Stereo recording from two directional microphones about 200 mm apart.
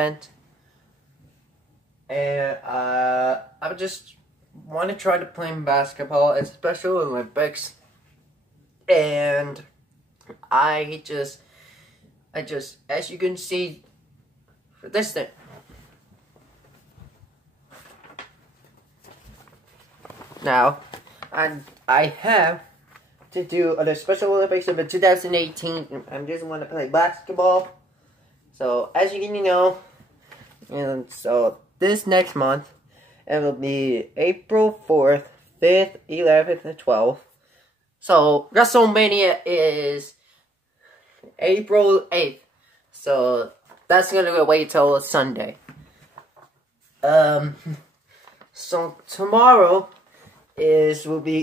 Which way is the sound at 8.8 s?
Centre (ahead or behind).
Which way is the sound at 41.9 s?
10° right (ahead or behind).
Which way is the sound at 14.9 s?
Centre (ahead or behind).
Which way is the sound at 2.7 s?
Centre (ahead or behind).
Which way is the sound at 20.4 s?
Centre (ahead or behind).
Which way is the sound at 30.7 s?
15° right (ahead or behind).